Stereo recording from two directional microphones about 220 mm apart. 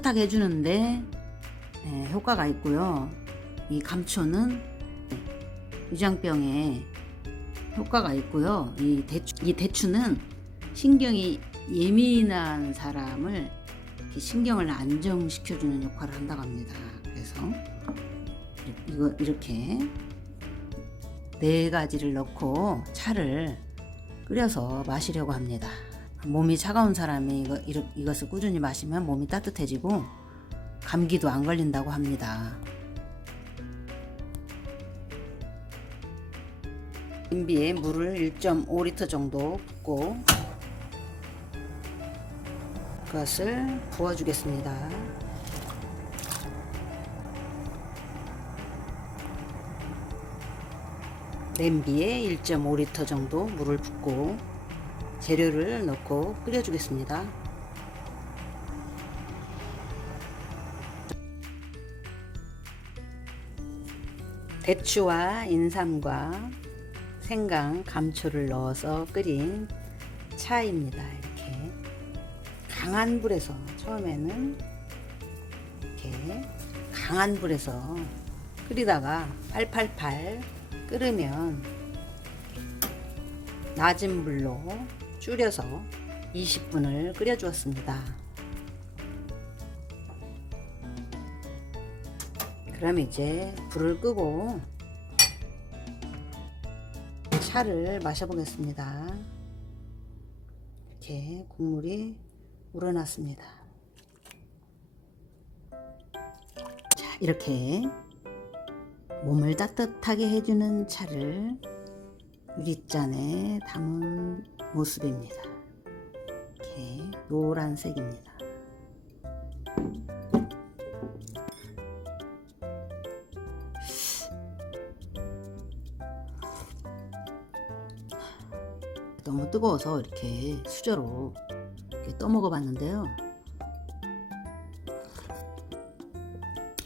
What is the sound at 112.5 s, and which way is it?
A woman's voice, 15° left (ahead or behind).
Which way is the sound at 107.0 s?
15° left (ahead or behind).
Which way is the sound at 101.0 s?
20° left (ahead or behind).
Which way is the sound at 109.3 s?
15° left (ahead or behind).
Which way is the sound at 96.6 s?
Centre (ahead or behind).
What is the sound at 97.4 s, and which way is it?
Speech, 20° left (ahead or behind).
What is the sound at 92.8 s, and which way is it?
A woman's voice, 10° left (ahead or behind).